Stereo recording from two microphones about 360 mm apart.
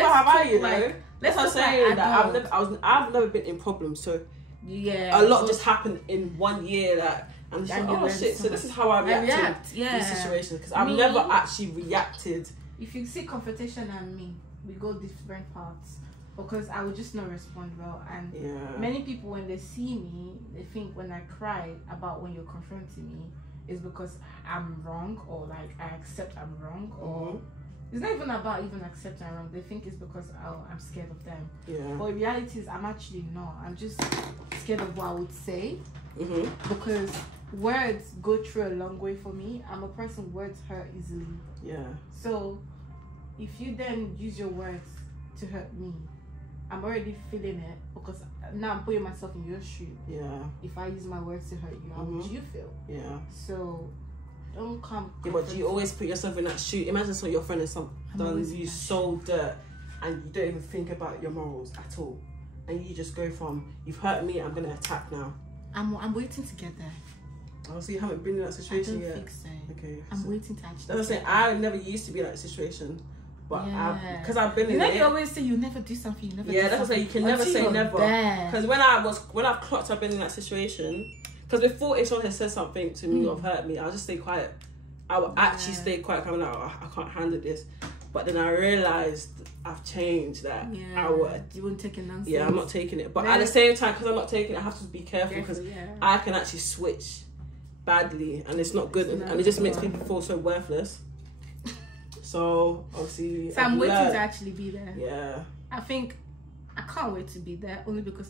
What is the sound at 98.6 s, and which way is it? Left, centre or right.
Speech, centre.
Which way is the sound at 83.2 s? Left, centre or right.
Centre.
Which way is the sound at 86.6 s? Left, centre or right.
Centre.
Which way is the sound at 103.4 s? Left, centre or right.
Centre.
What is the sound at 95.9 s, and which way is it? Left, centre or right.
Speech, centre.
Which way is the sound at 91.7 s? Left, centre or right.
Centre.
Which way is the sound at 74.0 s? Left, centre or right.
Centre.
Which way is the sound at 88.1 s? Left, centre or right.
Centre.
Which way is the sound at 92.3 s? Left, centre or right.
Centre.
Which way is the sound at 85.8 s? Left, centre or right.
Centre.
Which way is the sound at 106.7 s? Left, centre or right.
Centre.